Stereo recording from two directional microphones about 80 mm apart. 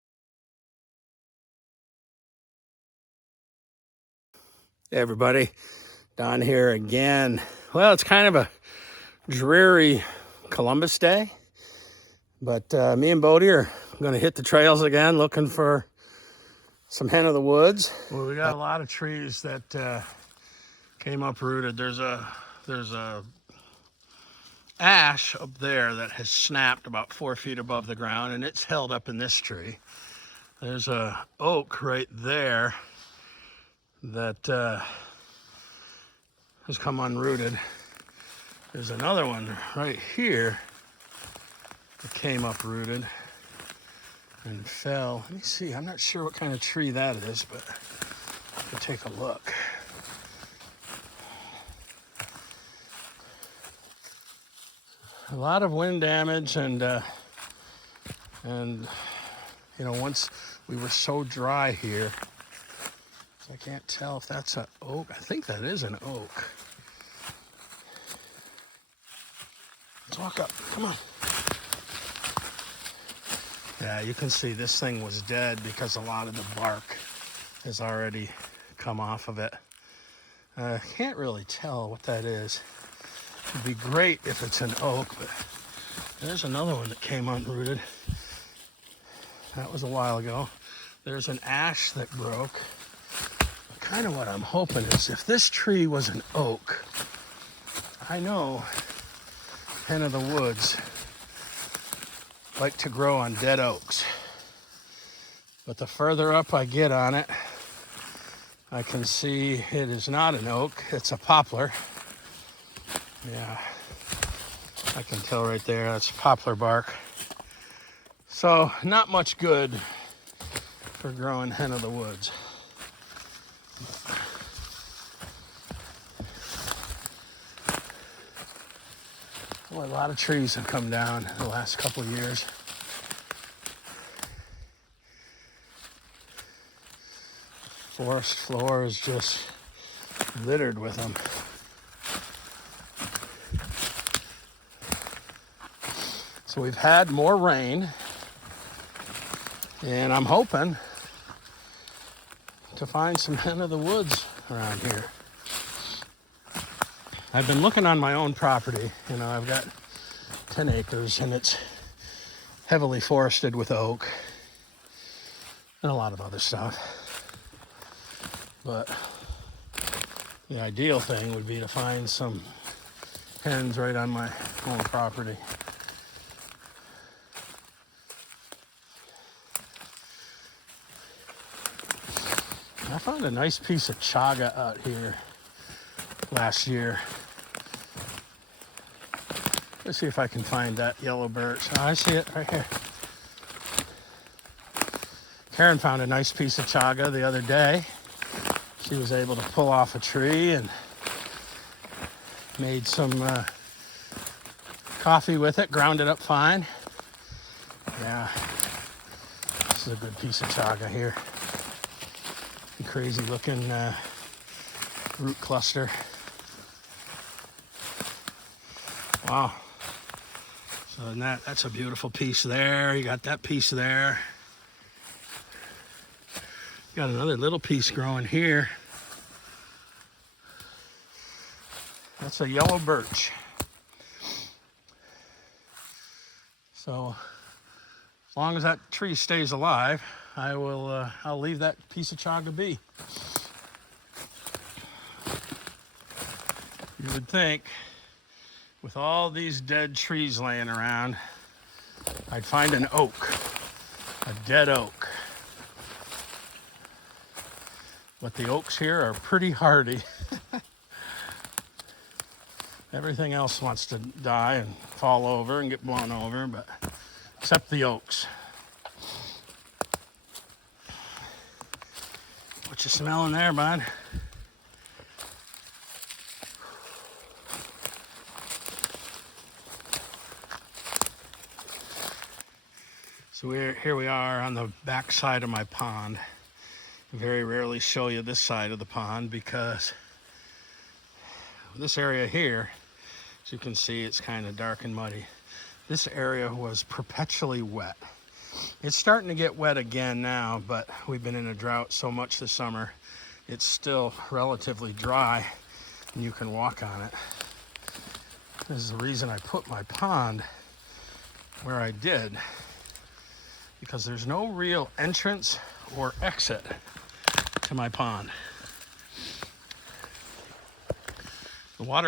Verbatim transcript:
Hey everybody, Don here again. Well, it's kind of a dreary Columbus Day, but uh, me and Bodie are going to hit the trails again looking for some hen of the woods. Well, we got a lot of trees that uh, came uprooted. There's a there's a ash up there that has snapped about four feet above the ground, and it's held up in this tree. There's a oak right there that uh, has come unrooted. There's another one right here that came uprooted and fell. Let me see, I'm not sure what kind of tree that is, but we'll take a look. A lot of wind damage, and uh, and you know, once we were so dry here, I can't tell if that's an oak. I think that is an oak. Let's walk up. Come on. Yeah, you can see this thing was dead because a lot of the bark has already come off of it. I uh, can't really tell what that is. It'd be great if it's an oak, but there's another one that came unrooted. That was a while ago. There's an ash that broke. Kind of what I'm hoping is, if this tree was an oak, I know hen of the woods like to grow on dead oaks. But the further up I get on it, I can see it is not an oak, it's a poplar. Yeah, I can tell right there, that's poplar bark. So not much good for growing hen of the woods. Well, a lot of trees have come down in the last couple of years. Forest floor is just littered with them. So we've had more rain, and I'm hoping to find some hen of the woods around here. I've been looking on my own property. You know, I've got ten acres, and it's heavily forested with oak and a lot of other stuff. But the ideal thing would be to find some hens right on my own property. I found a nice piece of chaga out here last year. Let's see if I can find that yellow birch. Oh, I see it right here. Karen found a nice piece of chaga the other day. She was able to pull off a tree and made some uh, coffee with it, ground it up fine. Yeah, this is a good piece of chaga here. A crazy looking uh, root cluster. Wow. So that, that's a beautiful piece there. You got that piece there. Got another little piece growing here. That's a yellow birch. So as long as that tree stays alive, I will uh, I'll leave that piece of chaga be. You would think with all these dead trees laying around, I'd find an oak, a dead oak. But the oaks here are pretty hardy. Everything else wants to die and fall over and get blown over, but except the oaks. What you smelling there, bud? So we're here we are on the back side of my pond. Very rarely show you this side of the pond because this area here, as you can see, it's kind of dark and muddy. This area was perpetually wet. It's starting to get wet again now, but we've been in a drought so much this summer, it's still relatively dry and you can walk on it. This is the reason I put my pond where I did, because there's no real entrance or exit to my pond. The water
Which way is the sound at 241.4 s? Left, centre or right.
Left.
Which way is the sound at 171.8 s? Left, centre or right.
Left.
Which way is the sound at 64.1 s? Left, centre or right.
Left.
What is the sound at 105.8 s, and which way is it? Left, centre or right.
Speech, left.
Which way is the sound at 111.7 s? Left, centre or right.
Left.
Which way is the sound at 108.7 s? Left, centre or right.
Left.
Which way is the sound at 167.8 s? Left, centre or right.
Centre.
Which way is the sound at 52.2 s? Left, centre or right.
Left.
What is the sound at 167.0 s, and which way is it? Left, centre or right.
Walk, centre.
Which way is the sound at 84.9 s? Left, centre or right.
Left.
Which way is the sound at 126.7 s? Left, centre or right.
Left.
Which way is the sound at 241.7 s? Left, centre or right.
Left.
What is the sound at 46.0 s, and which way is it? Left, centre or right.
Speech, left.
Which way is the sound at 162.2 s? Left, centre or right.
Left.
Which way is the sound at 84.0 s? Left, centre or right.
Left.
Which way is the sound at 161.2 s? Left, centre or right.
Left.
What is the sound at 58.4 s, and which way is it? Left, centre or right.
Mechanisms, left.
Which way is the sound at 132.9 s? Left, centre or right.
Centre.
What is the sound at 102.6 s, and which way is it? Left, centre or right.
Speech, left.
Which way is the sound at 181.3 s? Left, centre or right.
Centre.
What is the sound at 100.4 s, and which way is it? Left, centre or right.
Speech, left.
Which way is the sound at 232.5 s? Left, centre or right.
Left.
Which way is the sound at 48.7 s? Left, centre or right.
Left.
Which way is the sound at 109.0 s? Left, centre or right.
Left.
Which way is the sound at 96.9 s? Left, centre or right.
Left.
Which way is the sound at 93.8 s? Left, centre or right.
Left.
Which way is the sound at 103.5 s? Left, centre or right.
Left.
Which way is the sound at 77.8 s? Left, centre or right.
Left.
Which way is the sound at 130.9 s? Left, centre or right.
Left.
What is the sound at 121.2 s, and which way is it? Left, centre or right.
Speech, left.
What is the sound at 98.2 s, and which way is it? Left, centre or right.
Speech, left.